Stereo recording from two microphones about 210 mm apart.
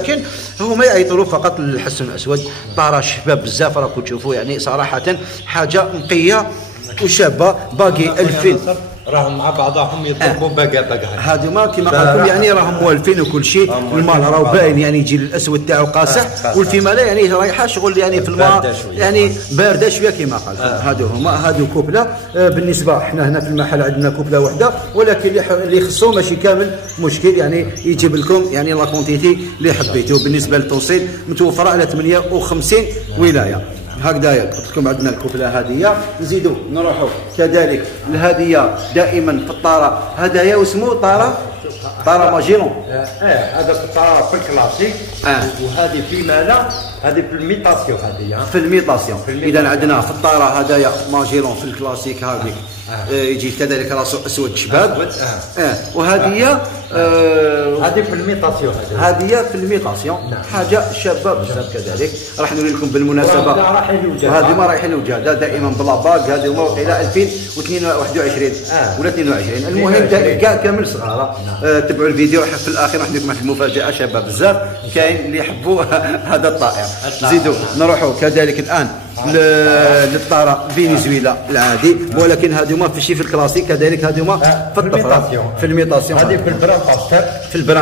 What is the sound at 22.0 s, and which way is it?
A man's voice, 15° right (ahead or behind).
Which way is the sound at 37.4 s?
15° right (ahead or behind).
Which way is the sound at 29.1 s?
15° right (ahead or behind).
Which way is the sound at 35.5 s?
15° right (ahead or behind).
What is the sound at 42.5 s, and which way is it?
A man's voice, 5° right (ahead or behind).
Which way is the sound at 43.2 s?
45° left (ahead or behind).